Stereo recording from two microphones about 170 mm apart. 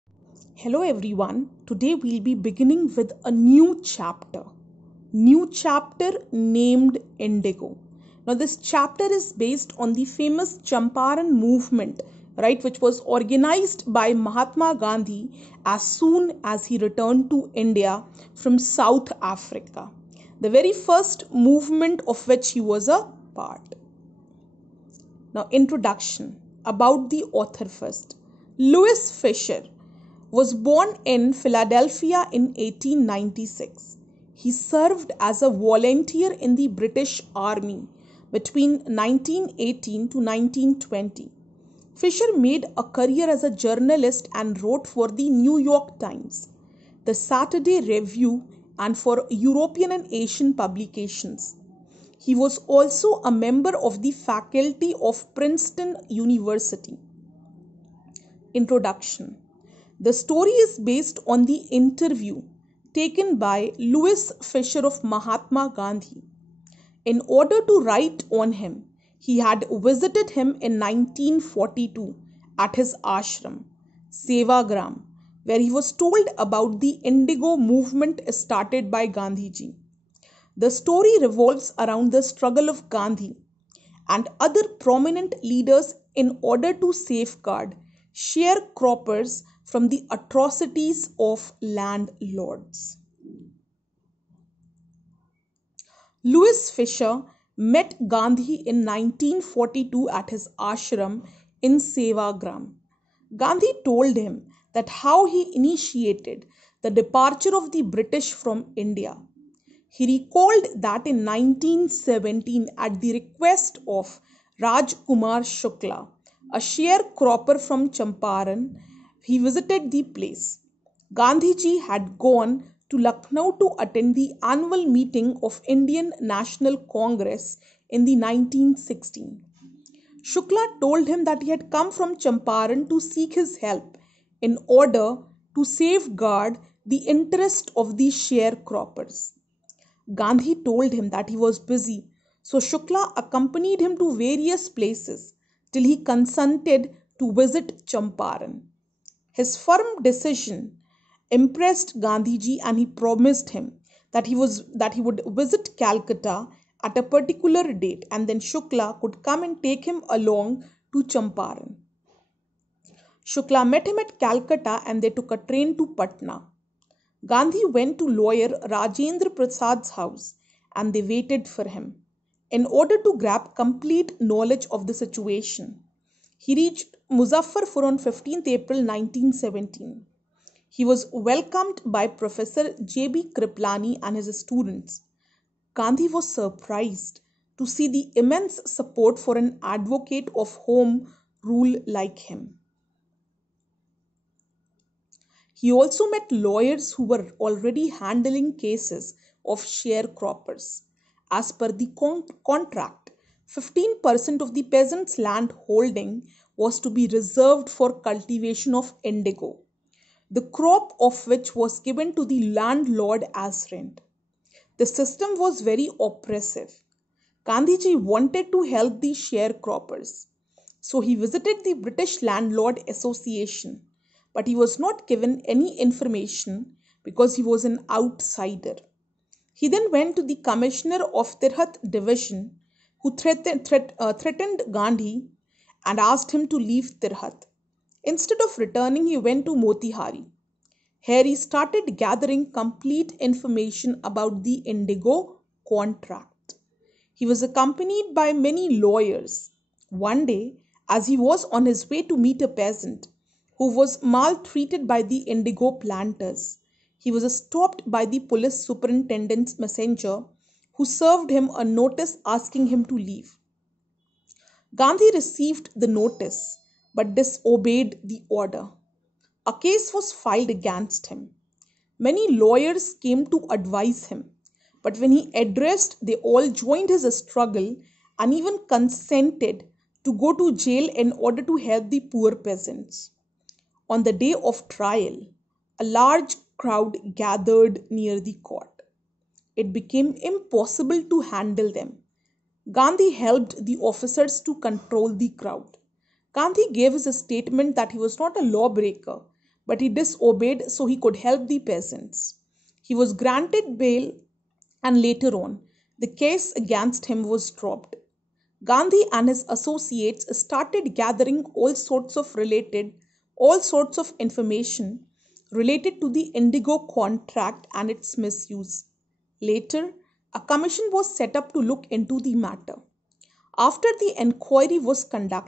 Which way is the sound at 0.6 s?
5° left (ahead or behind).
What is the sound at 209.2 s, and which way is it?
Speech, centre (ahead or behind).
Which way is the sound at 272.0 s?
Centre (ahead or behind).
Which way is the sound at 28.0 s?
5° left (ahead or behind).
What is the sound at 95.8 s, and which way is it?
A woman's voice, centre (ahead or behind).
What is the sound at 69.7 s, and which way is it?
Speech, centre (ahead or behind).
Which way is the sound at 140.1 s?
Centre (ahead or behind).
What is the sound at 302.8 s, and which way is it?
A woman's voice, centre (ahead or behind).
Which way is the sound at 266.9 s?
Centre (ahead or behind).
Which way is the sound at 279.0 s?
Centre (ahead or behind).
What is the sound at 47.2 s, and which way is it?
A woman's voice, 5° left (ahead or behind).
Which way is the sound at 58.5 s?
5° left (ahead or behind).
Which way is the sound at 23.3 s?
5° right (ahead or behind).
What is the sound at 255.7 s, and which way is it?
Speech, centre (ahead or behind).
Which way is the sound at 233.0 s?
5° left (ahead or behind).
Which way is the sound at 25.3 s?
5° left (ahead or behind).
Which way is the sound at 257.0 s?
Centre (ahead or behind).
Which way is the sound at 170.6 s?
5° left (ahead or behind).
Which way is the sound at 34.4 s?
5° left (ahead or behind).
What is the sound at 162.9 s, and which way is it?
A woman's voice, centre (ahead or behind).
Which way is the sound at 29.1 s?
Centre (ahead or behind).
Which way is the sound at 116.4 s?
5° left (ahead or behind).